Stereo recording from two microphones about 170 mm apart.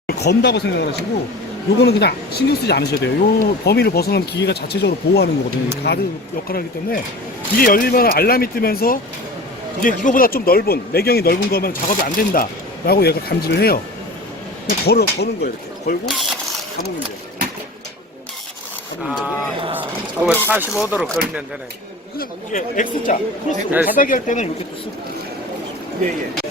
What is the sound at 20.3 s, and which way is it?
Speech, 10° left (ahead or behind).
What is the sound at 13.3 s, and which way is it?
Speech, 65° left (ahead or behind).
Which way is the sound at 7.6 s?
60° left (ahead or behind).